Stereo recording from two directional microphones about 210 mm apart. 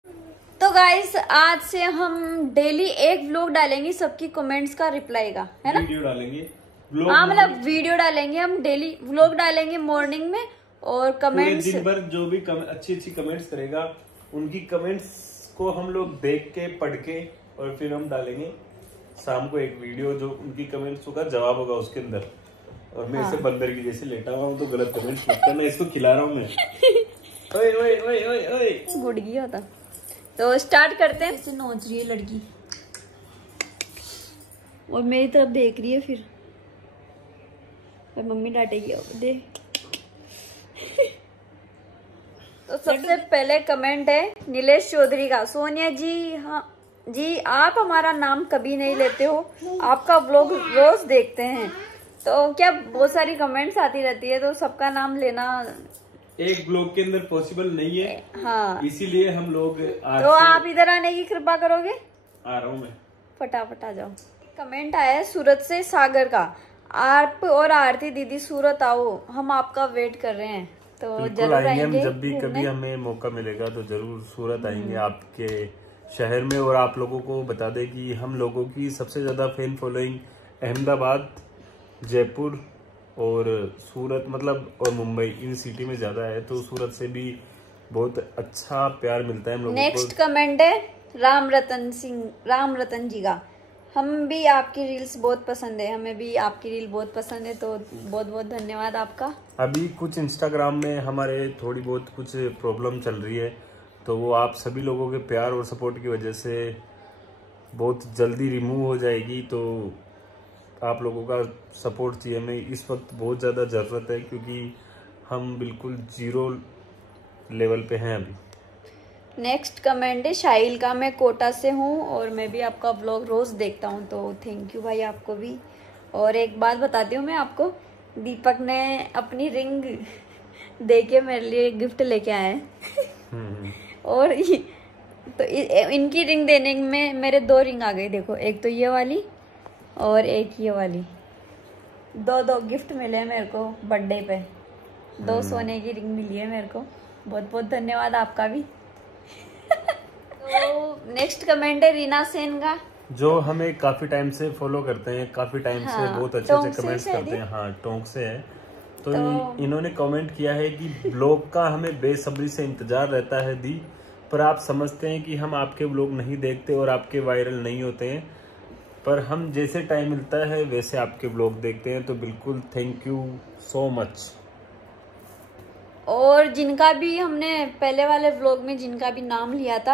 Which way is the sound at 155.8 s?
Centre (ahead or behind).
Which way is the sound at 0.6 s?
Centre (ahead or behind).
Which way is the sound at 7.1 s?
5° right (ahead or behind).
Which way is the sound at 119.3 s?
Centre (ahead or behind).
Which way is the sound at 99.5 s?
15° left (ahead or behind).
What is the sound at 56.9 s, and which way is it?
Speech, 40° left (ahead or behind).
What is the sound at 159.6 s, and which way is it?
Speech, 15° left (ahead or behind).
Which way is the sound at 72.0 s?
10° left (ahead or behind).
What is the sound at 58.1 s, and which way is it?
A woman's voice, 5° left (ahead or behind).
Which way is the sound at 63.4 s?
5° left (ahead or behind).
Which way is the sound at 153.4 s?
15° left (ahead or behind).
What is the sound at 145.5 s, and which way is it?
A woman's voice, 5° right (ahead or behind).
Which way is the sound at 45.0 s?
10° left (ahead or behind).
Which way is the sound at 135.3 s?
5° right (ahead or behind).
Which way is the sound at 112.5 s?
15° left (ahead or behind).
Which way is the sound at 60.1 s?
10° left (ahead or behind).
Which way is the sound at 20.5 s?
10° left (ahead or behind).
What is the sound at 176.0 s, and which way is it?
A woman's voice, 5° right (ahead or behind).